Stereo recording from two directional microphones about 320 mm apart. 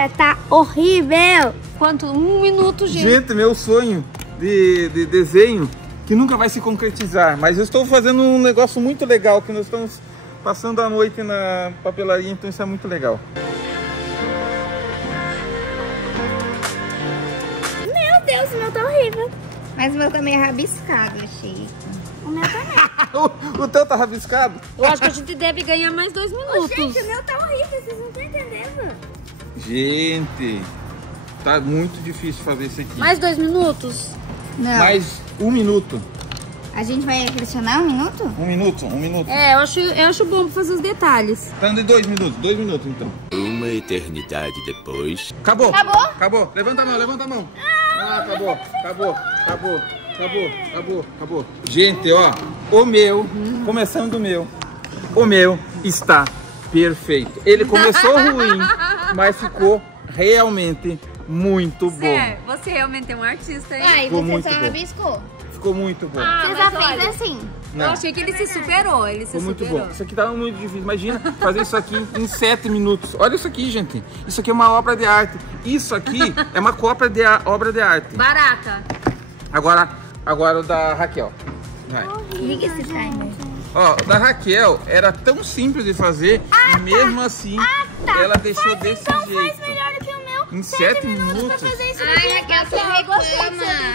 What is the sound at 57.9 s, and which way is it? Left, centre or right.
Speech, right.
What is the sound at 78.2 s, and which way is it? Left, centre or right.
Speech, right.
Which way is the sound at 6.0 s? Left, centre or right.
Centre.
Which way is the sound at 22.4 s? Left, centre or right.
Right.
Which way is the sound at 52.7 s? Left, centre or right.
Right.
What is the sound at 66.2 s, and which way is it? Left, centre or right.
A woman's voice, centre.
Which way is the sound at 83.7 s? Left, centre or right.
Right.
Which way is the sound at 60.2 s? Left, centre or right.
Centre.